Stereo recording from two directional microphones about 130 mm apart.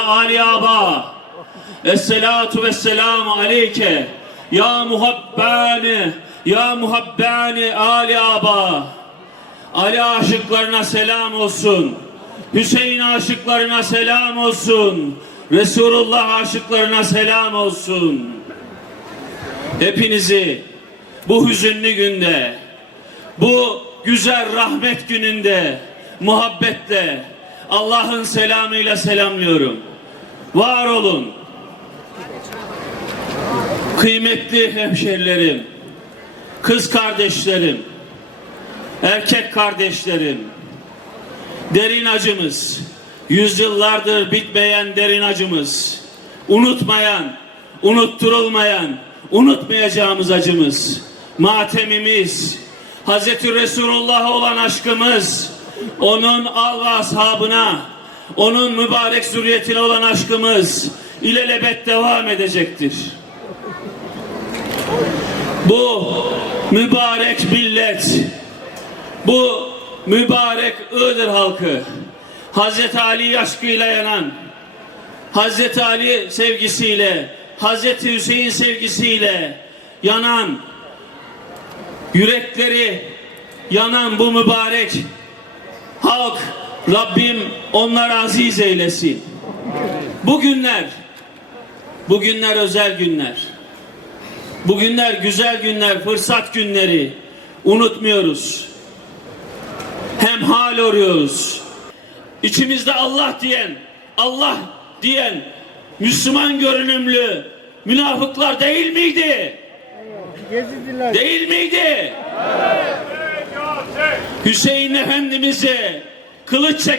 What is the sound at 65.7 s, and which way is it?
A man's voice, 20° left (ahead or behind).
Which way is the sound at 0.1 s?
25° left (ahead or behind).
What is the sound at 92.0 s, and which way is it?
A man's voice, 25° left (ahead or behind).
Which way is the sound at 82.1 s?
20° left (ahead or behind).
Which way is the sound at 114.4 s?
25° left (ahead or behind).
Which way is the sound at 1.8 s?
25° left (ahead or behind).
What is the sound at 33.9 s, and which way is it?
Speech, 25° left (ahead or behind).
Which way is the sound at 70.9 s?
25° left (ahead or behind).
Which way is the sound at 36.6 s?
25° left (ahead or behind).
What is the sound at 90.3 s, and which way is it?
A man's voice, 25° left (ahead or behind).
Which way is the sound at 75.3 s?
25° left (ahead or behind).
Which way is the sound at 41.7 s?
25° left (ahead or behind).